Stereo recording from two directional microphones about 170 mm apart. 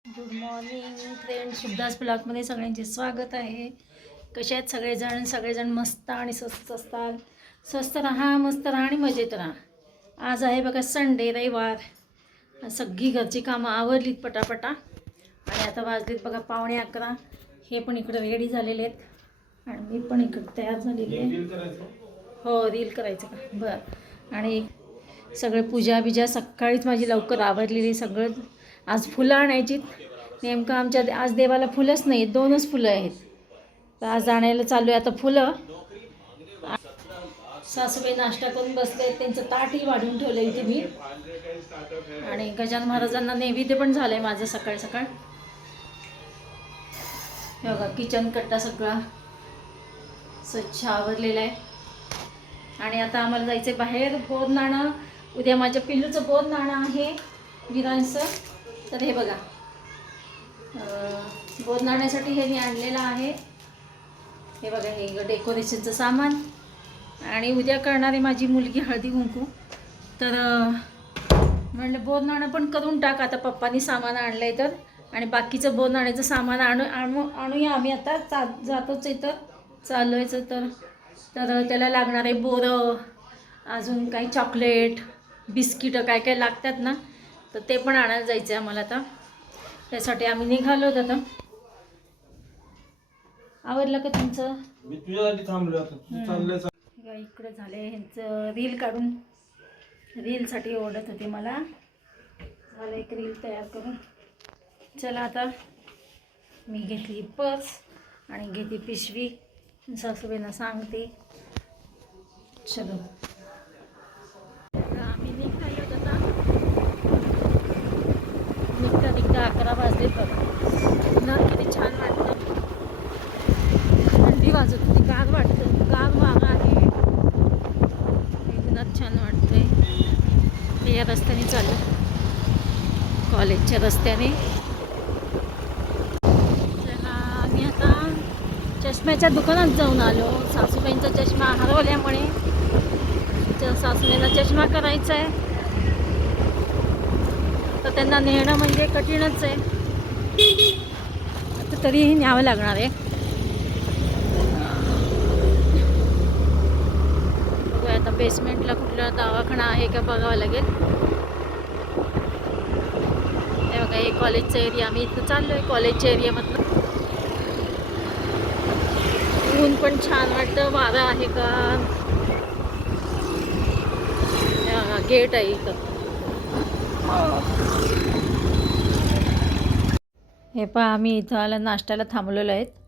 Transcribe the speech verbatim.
Good morning friend, शुभदास ब्लॉगमध्ये सगळ्यांचे स्वागत आहे. कसे आहेत सगळेजण? सगळेजण मस्त आणि स्वस्त असतात. स्वस्त राहा, मस्त राहा आणि मजेत राहा. आज आहे बघा संडे, रविवार. सगळी घरची कामं आवरलीत पटापटा आणि आता वाजलीत बघा पावणे अकरा. हे पण इकडे रेडी झालेले आहेत आणि मी पण इकडे तयार झालेली आहे. हो, रील करायचं का? बरं. आणि सगळे पूजा बिजा सकाळीच माझी लवकर आवरलेली. सगळं आज फुलं आणायची. नेमकं आमच्या आज देवाला फुलंच नाही, दोनच फुलं आहेत. तर आज आणायला चालू आहे आता फुलं. सासूबाई नाश्ता करून बसले, त्यांचं ताटही वाढून ठेवलं इथे मी. आणि गजानन महाराजांना नैवेद्य पण झालं आहे माझं सकाळ सकाळ. हे बघा किचन कट्टा सगळा स्वच्छ आवरलेला आहे. आणि आता आम्हाला जायचं आहे बाहेर बोर नाणं. उद्या माझ्या पिल्लूचं बोर नाणं आहे विरांचं. तर हे बघा बोर नाण्यासाठी हे मी आणलेलं आहे. हे बघा हे डेकोरेशनचं सामान. आणि उद्या करणारे माझी मुलगी हळदी कुंकू. तर म्हणलं बोर नाणं पण करून टाक, आता पप्पांनी सामान आणलं आहे तर. आणि बाकीचं बोर नाण्याचं सामान आणू आणू आणूया आम्ही आता चा जातोच आहे तर चालवायचं तर. तर त्याला लागणारे बोरं, अजून काही चॉकलेट, बिस्किटं काय काय लागतात ना, तर ते पण आणायला जायचं आहे आम्हाला आता. त्यासाठी आम्ही निघालो होतो. आता आवडलं का तुमचं? मी तुझ्यासाठी थांबलो आता. इकडे झाले ह्यांचं रील काढून. रीलसाठी ओढत होते मला. मला एक रील तयार करून. चला आता मी घेतली पर्स आणि घेतली पिशवी. सासूबाईंना सांगते. चलो आम्ही निघालो होतो आता. निघता निघता अकरा वाजले. बघ ना किती छान वाटतं. थंडी वाजत होती, गार वाटतं, गार वारा आहे, एकदम छान वाटतंय. या रस्त्याने चालू, कॉलेजच्या रस्त्याने. चला आम्ही आता चष्म्याच्या दुकानात जाऊन आलो. सासूबाईंचा चष्मा हरवल्यामुळे सासूबाईंना चष्मा करायचा आहे. तर त्यांना नेणं म्हणजे कठीणच आहे. आता तरीही न्यावं लागणार आहे. बघूया आता बेसमेंटला कुठला दवाखाना आहे का बघावं लागेल. हे बघा हे कॉलेजचा एरिया. आम्ही इथं चाललो आहे कॉलेजच्या एरियामधलं. ऊन पण छान वाटतं, वारा आहे का. गेट आहे इथं. हे पहा आम्ही इथं आला नाश्त्याला थांबलेलो आहेत.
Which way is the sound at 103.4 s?
15° left (ahead or behind).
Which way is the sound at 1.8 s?
Centre (ahead or behind).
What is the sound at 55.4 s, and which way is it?
A woman's voice, centre (ahead or behind).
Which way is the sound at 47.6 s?
10° right (ahead or behind).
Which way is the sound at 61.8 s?
15° right (ahead or behind).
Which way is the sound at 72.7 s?
Centre (ahead or behind).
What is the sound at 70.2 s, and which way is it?
A woman's voice, 10° left (ahead or behind).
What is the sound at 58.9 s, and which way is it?
A woman's voice, 25° right (ahead or behind).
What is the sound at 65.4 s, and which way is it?
A woman's voice, 20° right (ahead or behind).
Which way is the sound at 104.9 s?
5° left (ahead or behind).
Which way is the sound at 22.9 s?
5° left (ahead or behind).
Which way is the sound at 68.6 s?
5° left (ahead or behind).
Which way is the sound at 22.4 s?
5° left (ahead or behind).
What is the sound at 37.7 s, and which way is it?
A woman's voice, 35° right (ahead or behind).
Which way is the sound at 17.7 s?
30° left (ahead or behind).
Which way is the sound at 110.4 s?
10° left (ahead or behind).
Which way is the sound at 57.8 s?
Centre (ahead or behind).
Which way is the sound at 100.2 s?
10° left (ahead or behind).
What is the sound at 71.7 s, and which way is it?
A woman's voice, 15° left (ahead or behind).